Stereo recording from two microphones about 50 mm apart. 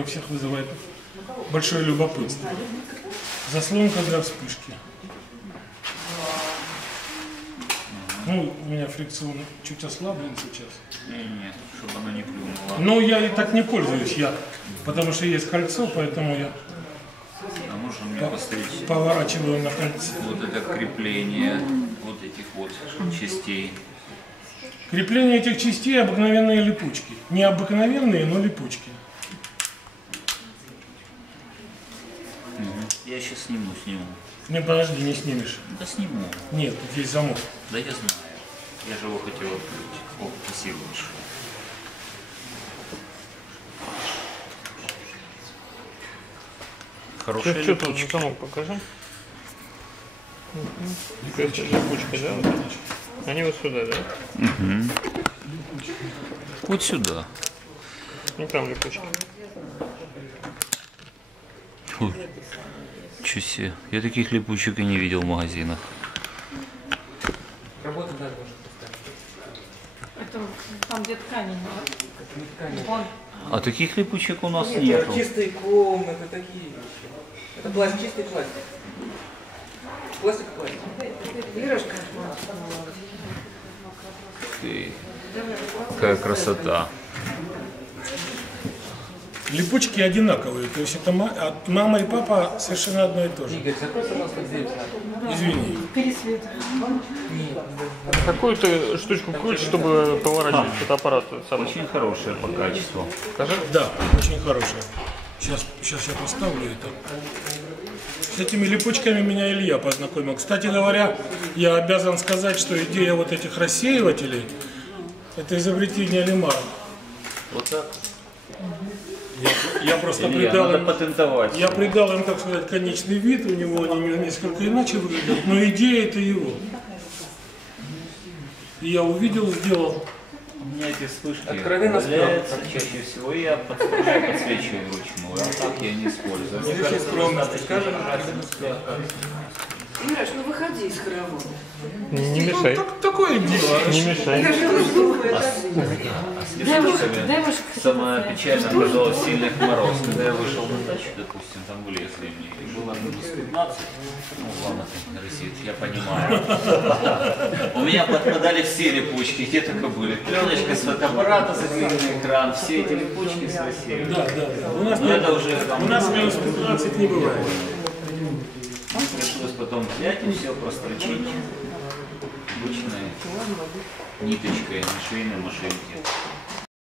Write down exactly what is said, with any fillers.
У всех вызывает большое любопытство. Заслонка для вспышки. Ну, у меня фрикцион чуть ослаблен сейчас. Нет, чтобы оно не плюнуло. Ну, я и так не пользуюсь, я, потому что есть кольцо, поэтому я а можно мне посмотреть? Поворачиваю на кольце. Вот это крепление вот этих вот частей. Крепление этих частей обыкновенные липучки. Не обыкновенные, но липучки. Я сейчас сниму, сниму. Не, подожди, не снимешь. Да сниму. Нет, тут есть замок. Да я знаю. Я же его хотел открыть. О, спасибо большое. Хорошая что тут замок покажи. Угу. Это липучка, да? Вот. Они вот сюда, да? Угу. Вот сюда. Ну там липучки. Ой. Чуси. Я таких липучек и не видел в магазинах. Работа даже может поставить. Это там где ткани. Вон. А таких липучек у нас нет. Нет, это чистые комнаты такие. Это пластик, чистый пластик. Пластик пластик. Вырожка. Какая красота. Липучки одинаковые, то есть это мама и папа совершенно одно и то же. Игорь, закрой, пожалуйста, дверь. Извини. Пересвет. Какую-то штучку крутишь, чтобы поворачивать а, этот аппарат? Сам. Очень хорошее по качеству. Скажи? Да, очень хорошее. Сейчас, сейчас я поставлю это. С этими липучками меня Илья познакомил. Кстати говоря, я обязан сказать, что идея вот этих рассеивателей — это изобретение Лимара. Вот так. Я, я просто Илья, придал им, патентовать. Я придал им, так сказать, конечный вид, у него они несколько иначе выглядят, но идея это его. И я увидел, сделал. У меня эти вспышки появляются чаще всего, и я подставляю, подсвечиваю вручную, а так я не использую. Мне кажется, скромность, скажем, Мираж, ну выходи из хоровода. Не, не мешай. Ну, так, такое дело. Не мешай. А самое печальное оказалось сильный мороз. Когда я вышел на дачу, допустим, там в лес зимний, было минус пятнадцать. Ну, ладно, рысит, я понимаю. У меня подпадали все липучки, где только были. Пленочка с фотоаппарата, закрытый экран, все эти липучки с Россией. Да, да, да. У нас, это уже, там, у нас минус пятнадцать не бывает. Пришлось потом взять и все прострочить обычной ниточкой на швейной машинке.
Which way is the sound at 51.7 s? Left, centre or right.
Centre.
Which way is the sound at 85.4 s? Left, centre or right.
Left.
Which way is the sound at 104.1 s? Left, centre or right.
Centre.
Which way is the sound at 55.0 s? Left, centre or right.
Centre.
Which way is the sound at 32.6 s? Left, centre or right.
Centre.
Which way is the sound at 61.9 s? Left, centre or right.
Centre.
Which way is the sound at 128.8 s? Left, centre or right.
Centre.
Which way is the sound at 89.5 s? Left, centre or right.
Centre.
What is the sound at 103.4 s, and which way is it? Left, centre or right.
A man's voice, centre.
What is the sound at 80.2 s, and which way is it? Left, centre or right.
A man's voice, left.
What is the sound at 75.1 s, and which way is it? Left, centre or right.
Speech, left.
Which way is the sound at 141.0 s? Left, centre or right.
Centre.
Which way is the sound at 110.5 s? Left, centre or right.
Centre.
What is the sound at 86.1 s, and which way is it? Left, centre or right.
Speech, centre.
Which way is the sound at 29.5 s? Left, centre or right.
Centre.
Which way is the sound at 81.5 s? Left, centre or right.
Centre.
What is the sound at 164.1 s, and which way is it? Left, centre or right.
A man's voice, centre.